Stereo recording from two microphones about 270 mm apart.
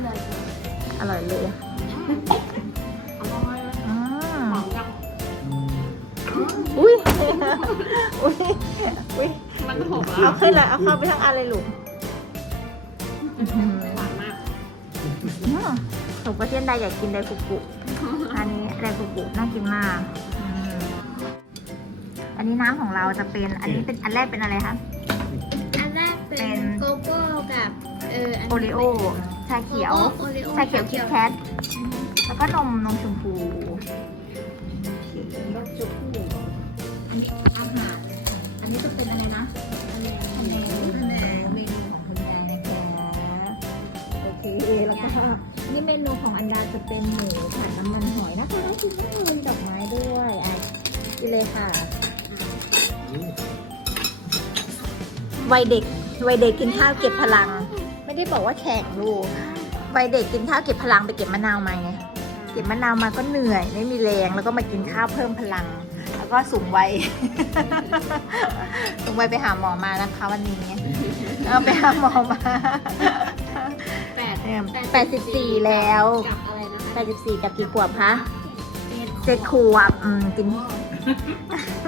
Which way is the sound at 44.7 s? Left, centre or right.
Left.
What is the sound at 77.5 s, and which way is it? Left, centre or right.
Speech, right.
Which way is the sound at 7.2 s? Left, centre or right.
Centre.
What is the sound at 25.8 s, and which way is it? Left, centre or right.
Music, right.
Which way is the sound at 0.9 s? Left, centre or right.
Centre.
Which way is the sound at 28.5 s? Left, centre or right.
Centre.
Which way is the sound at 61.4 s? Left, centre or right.
Centre.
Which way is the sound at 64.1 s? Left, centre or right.
Centre.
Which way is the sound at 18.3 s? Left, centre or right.
Centre.